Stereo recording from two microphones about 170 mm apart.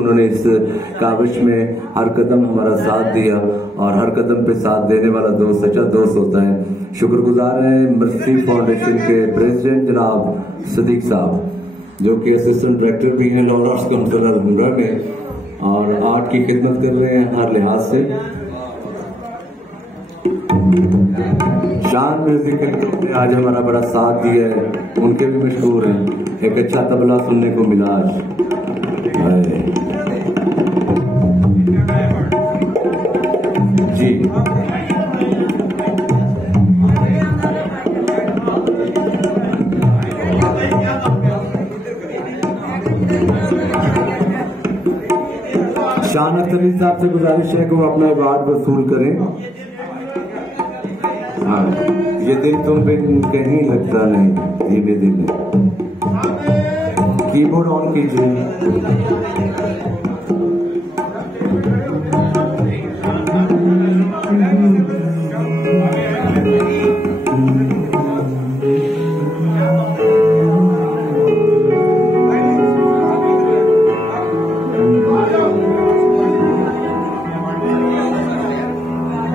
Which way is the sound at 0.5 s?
20° right (ahead or behind).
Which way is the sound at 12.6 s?
45° right (ahead or behind).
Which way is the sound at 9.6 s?
20° right (ahead or behind).